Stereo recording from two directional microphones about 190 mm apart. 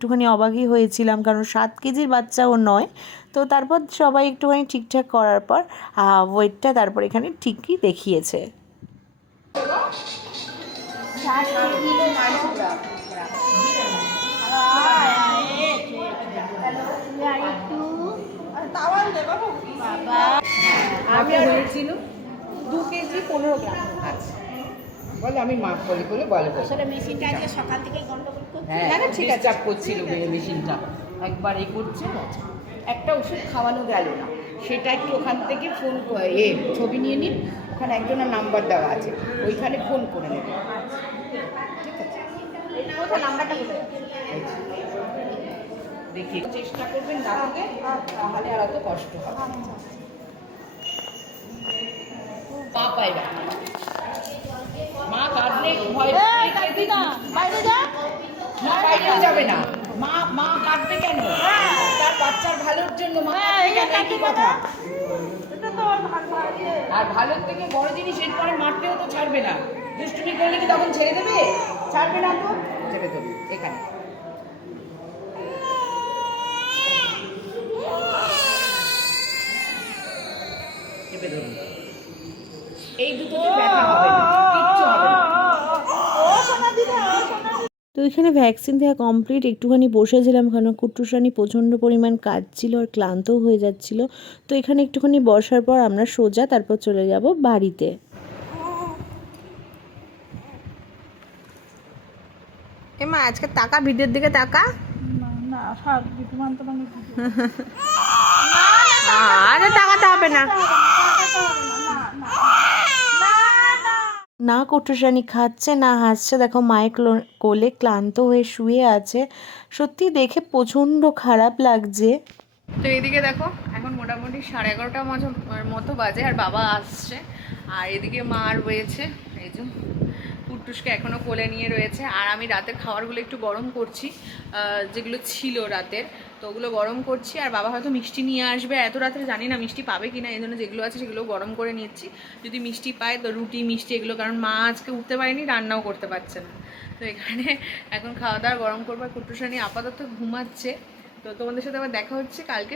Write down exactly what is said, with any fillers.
একটুখানি অবাকই হয়েছিলাম, কারণ সাত কেজির বাচ্চাও নয়। তো তারপর সবাই একটুখানি ঠিকঠাক করার পর ওয়েটটা তারপর এখানে ঠিকই দেখিয়েছে। আগে হয়েছিল দু কেজি পনেরো গ্রাম। আচ্ছা বলে আমি মাপ করি বলে বলে আসলে মেশিনটা আজকে সকাল থেকে গন্ডগোল করছে। হ্যাঁ ঠিক আছে, চাপ করছিল মেশিনটা, একবার এই করছে না, একটা ওষুধ খাওয়ানো গেল না, সেটা একটু ওখান থেকে ফোন এ ছবি নিয়ে নিন, ওখানে একজনের নাম্বার দেওয়া আছে, ওইখানে ফোন করে নেবেন। ঠিক আছে, কোথায় নাম্বারটা কোথায় দেখি চেষ্টা করবেন দাদাকে, তাহলে আর অত কষ্ট হবে। পা পাই না মা কাঁদলে ভয় না, বাইরে যা না, বাইরেও যাবে না মা, মা কাঁদবে কেন? তার বাচ্চার ভালোর জন্য মা কাঁদবে কথা। আর ভালোর থেকে বড় জিনিস এরপরে মারতেও তো ছাড়বে না, দুষ্টুমি করলে কি তখন ছেড়ে দেবে? ছাড়বে না তো, ছেড়ে দেবে। এখানে চেপে ধরুন, এই দুটো ব্যথা হবে না, কিচ্ছু হবে না। তো এখানে ভ্যাকসিন দেওয়া কমপ্লিট, একটুখানি বসেছিলাম কারণ কুট্টুসানি প্রচণ্ড পরিমাণ কাঁদছিল আর ক্লান্তও হয়ে যাচ্ছিল। তো এখানে একটুখানি বসার পর আমরা সোজা তারপর চলে যাব বাড়িতে। এমা আজকে টাকা ভিডিওর দিকে টাকা না, টাকাতে হবে না না। কুট্টুসানি খাচ্ছে না হাসছে, দেখো মায়ের কোলে ক্লান্ত হয়ে শুয়ে আছে, সত্যি দেখে প্রচণ্ড খারাপ লাগছে। তো এদিকে দেখো এখন মোটামুটি সাড়ে এগারোটা মতো বাজে, আর বাবা আসছে, আর এদিকে মা রয়েছে, এই যে কুট্টুসকে এখনও কোলে নিয়ে রয়েছে। আর আমি রাতের খাবারগুলো একটু গরম করছি, যেগুলো ছিল রাতের, তো ওগুলো গরম করছি। আর বাবা হয়তো মিষ্টি নিয়ে আসবে, এত রাত্রে জানি না মিষ্টি পাবে কিনা, এই জন্য যেগুলো আছে সেগুলো গরম করে নিচ্ছি। যদি মিষ্টি পায় তো রুটি মিষ্টি এগুলো, কারণ মা আজকে উঠতে পারেনি, রান্নাও করতে পারছে না। তো এখানে এখন খাওয়া দাওয়া গরম করবো। কুট্টুসানি আপাতত ঘুমাচ্ছে। তো তোমাদের সাথে আবার দেখা হচ্ছে কালকে।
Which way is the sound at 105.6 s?
55° right (ahead or behind).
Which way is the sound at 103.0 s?
20° left (ahead or behind).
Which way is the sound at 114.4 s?
35° left (ahead or behind).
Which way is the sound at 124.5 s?
5° right (ahead or behind).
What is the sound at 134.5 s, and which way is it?
A woman's voice, centre (ahead or behind).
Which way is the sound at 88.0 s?
30° left (ahead or behind).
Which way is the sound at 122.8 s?
5° right (ahead or behind).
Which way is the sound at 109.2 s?
5° left (ahead or behind).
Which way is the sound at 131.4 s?
5° right (ahead or behind).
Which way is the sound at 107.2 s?
10° left (ahead or behind).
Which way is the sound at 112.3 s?
Centre (ahead or behind).